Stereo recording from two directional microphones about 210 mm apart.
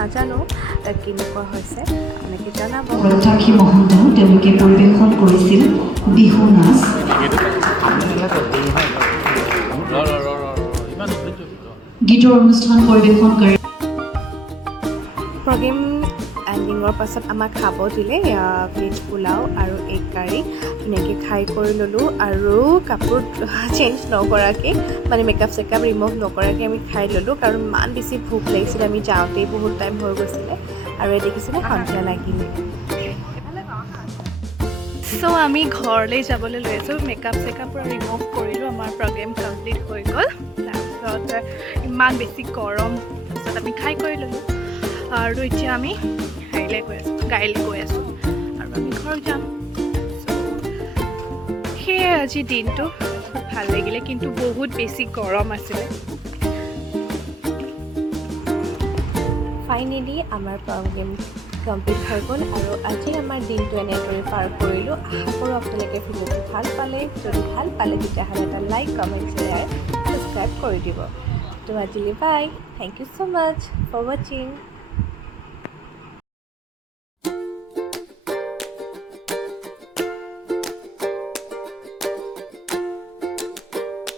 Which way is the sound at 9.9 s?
Centre (ahead or behind).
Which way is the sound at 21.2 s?
25° right (ahead or behind).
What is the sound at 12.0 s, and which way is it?
A woman's voice, centre (ahead or behind).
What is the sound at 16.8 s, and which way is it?
Speech, 30° right (ahead or behind).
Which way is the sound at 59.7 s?
20° right (ahead or behind).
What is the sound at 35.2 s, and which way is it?
Speech, centre (ahead or behind).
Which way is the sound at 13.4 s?
Centre (ahead or behind).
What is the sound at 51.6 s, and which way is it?
Speech, centre (ahead or behind).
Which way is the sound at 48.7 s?
Centre (ahead or behind).